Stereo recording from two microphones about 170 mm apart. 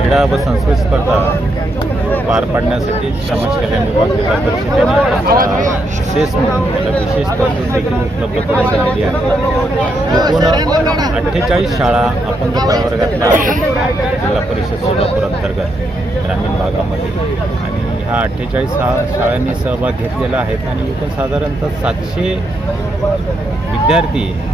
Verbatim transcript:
क्रीडा व संस्कृत स्पर्धा पार पाडण्यासाठी समाज कल्याण विभाग जिल्हा परिषदेने विशेष म्हणून त्याला विशेष तरतूद देखील उपलब्ध करून दिलेली आहे। एकूण अठ्ठेचाळीस शाळा अपंग प्रवर्गातल्या जिल्हा परिषद सोलापूर अंतर्गत ग्रामीण भागामध्ये आणि ह्या अठ्ठेचाळीस शाळांनी सहभाग घेतलेला आहे आणि एकूण साधारणतः सातशे विद्यार्थी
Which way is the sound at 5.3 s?
55° right (ahead or behind).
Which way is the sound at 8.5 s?
10° left (ahead or behind).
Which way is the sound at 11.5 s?
5° right (ahead or behind).